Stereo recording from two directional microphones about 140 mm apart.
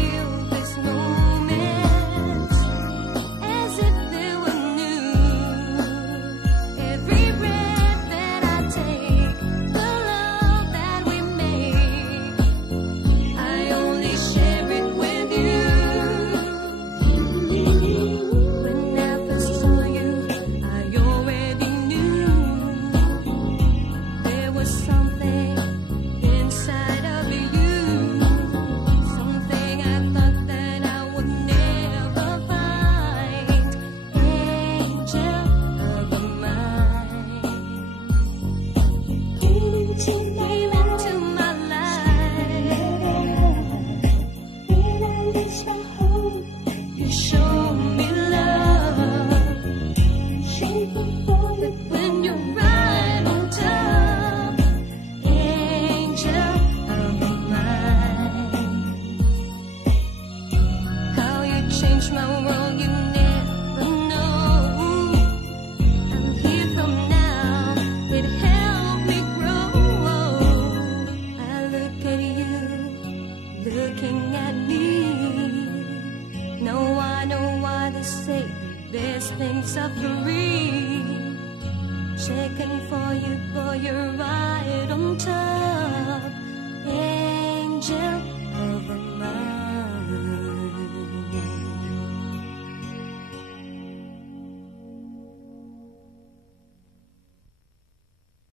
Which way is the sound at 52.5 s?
45° left (ahead or behind).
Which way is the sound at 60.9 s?
40° left (ahead or behind).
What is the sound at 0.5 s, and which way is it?
Music, 30° left (ahead or behind).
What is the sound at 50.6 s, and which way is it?
Music, 45° left (ahead or behind).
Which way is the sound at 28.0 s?
35° left (ahead or behind).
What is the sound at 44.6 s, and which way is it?
Music, 50° left (ahead or behind).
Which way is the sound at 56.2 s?
55° left (ahead or behind).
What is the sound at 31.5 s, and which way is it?
Music, 30° left (ahead or behind).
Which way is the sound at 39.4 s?
45° left (ahead or behind).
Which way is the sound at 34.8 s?
40° left (ahead or behind).